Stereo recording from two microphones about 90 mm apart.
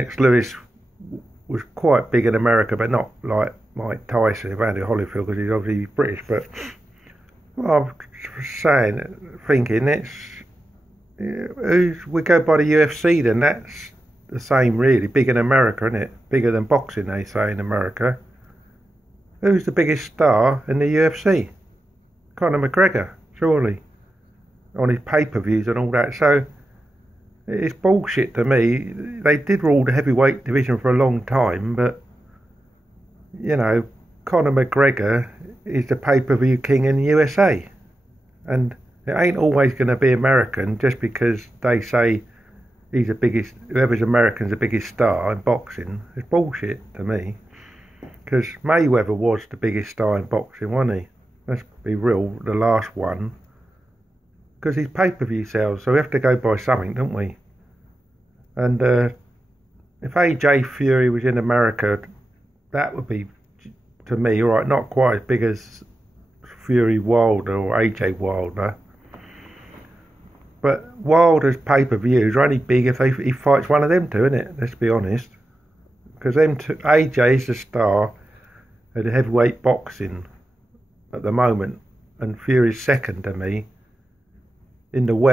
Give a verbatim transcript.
Max Lewis was quite big in America, but not like Mike Tyson, Evander Holyfield, because he's obviously British. But well, I was saying, thinking, it's yeah, we go by the U F C, then that's the same, really. Big in America, isn't it? Bigger than boxing, they say in America. Who's the biggest star in the U F C? Conor McGregor, surely, on his pay-per-views and all that. So it's bullshit to me. They did rule the heavyweight division for a long time, but you know, Conor McGregor is the pay-per-view king in the U S A, and it ain't always going to be American just because they say he's the biggest. Whoever's American's the biggest star in boxing. It's bullshit to me, because Mayweather was the biggest star in boxing, wasn't he? Let's be real, the last one, because he's pay-per-view sales, so we have to go by something, don't we? And uh, if A J Fury was in America, that would be, to me, all right, not quite as big as Fury Wilder or A J Wilder, but Wilder's pay-per-views are only big if they, he fights one of them two, isn't it? Let's be honest, because them two, A J is the star of the heavyweight boxing at the moment, and Fury's second to me in the West.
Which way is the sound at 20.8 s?
Centre (ahead or behind).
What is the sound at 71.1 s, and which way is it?
Speech, centre (ahead or behind).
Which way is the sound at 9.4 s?
5° right (ahead or behind).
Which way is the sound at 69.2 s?
5° right (ahead or behind).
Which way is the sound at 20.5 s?
15° right (ahead or behind).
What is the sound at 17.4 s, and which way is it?
Speech, 15° right (ahead or behind).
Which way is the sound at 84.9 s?
Centre (ahead or behind).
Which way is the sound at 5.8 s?
25° right (ahead or behind).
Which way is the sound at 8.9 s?
15° right (ahead or behind).